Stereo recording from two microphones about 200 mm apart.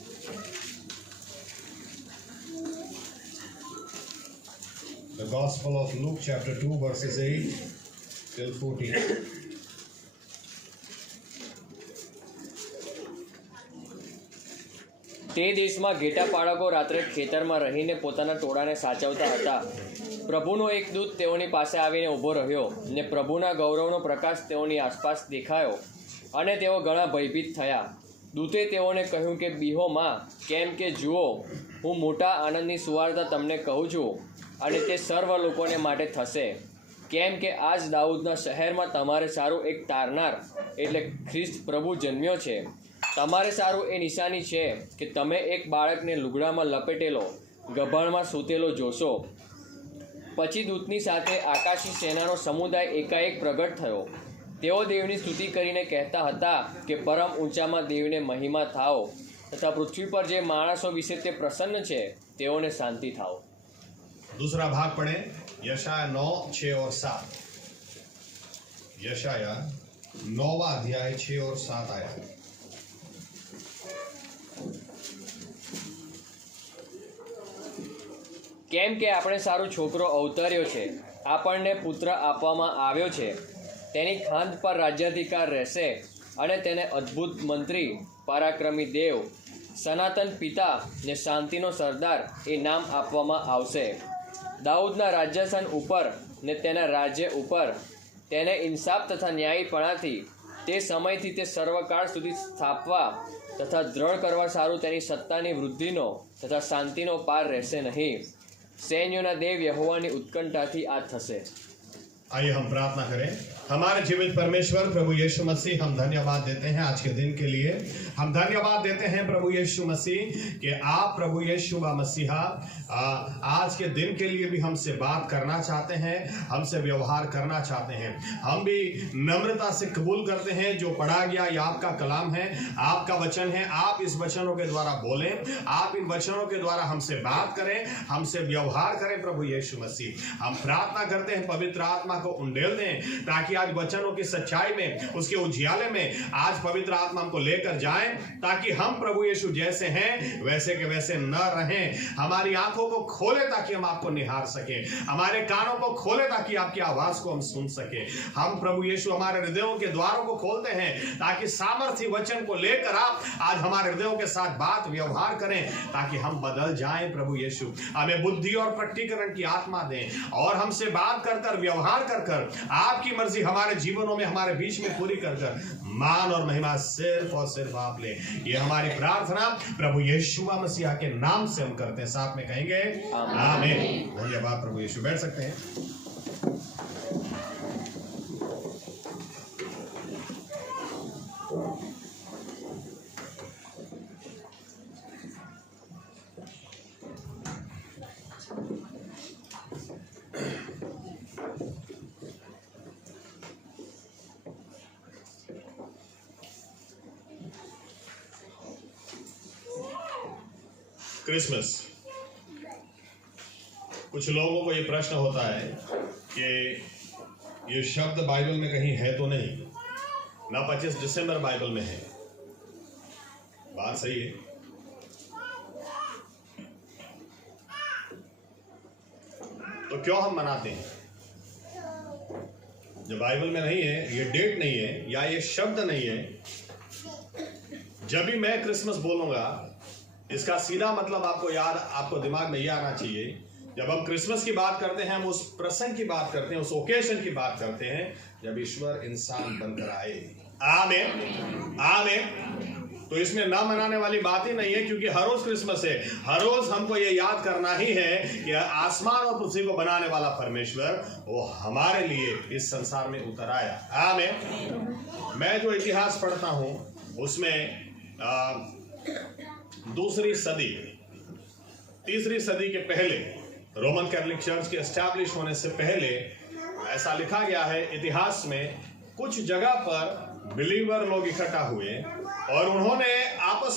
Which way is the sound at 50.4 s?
35° left (ahead or behind).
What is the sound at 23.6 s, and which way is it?
Speech, 35° left (ahead or behind).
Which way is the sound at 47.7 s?
35° left (ahead or behind).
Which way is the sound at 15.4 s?
30° left (ahead or behind).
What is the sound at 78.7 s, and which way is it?
Speech, 35° left (ahead or behind).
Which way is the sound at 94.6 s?
35° left (ahead or behind).